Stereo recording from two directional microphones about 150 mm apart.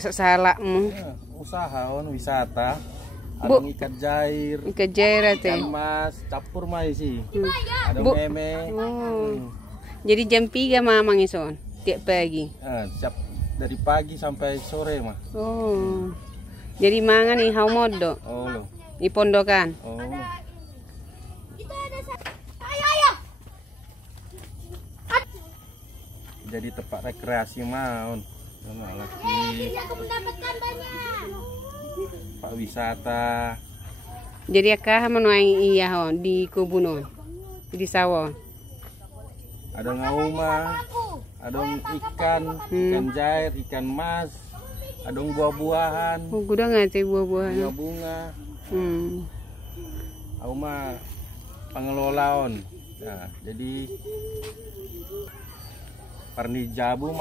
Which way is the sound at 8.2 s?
25° left (ahead or behind).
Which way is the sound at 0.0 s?
5° left (ahead or behind).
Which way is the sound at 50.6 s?
15° right (ahead or behind).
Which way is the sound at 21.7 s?
5° left (ahead or behind).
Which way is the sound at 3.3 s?
10° left (ahead or behind).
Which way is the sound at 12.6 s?
25° left (ahead or behind).